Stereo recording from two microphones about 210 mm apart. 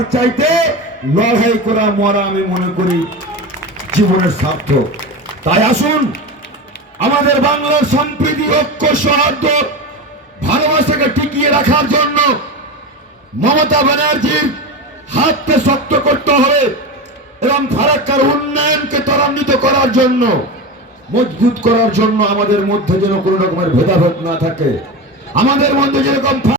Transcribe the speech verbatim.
চাইতে লড়াই করা মরা আমি মনে করি জীবনের সার্থক। তাই আসুন আমাদের বাংলার সম্প্রীতি, ঐক্য, সৌহার্দ্য, ভালোবাসাকে টিকিয়ে রাখার জন্য মমতা ব্যানার্জির হাতকে শক্ত করতে হবে এবং ফারাক্কার উন্নয়নকে ত্বরান্বিত করার জন্য, মজবুত করার জন্য আমাদের মধ্যে যেন কোনো রকমের ভেদাভেদ না থাকে, আমাদের মধ্যে যেরকম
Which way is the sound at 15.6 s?
35° right (ahead or behind).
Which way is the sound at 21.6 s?
35° right (ahead or behind).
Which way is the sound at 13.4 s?
35° right (ahead or behind).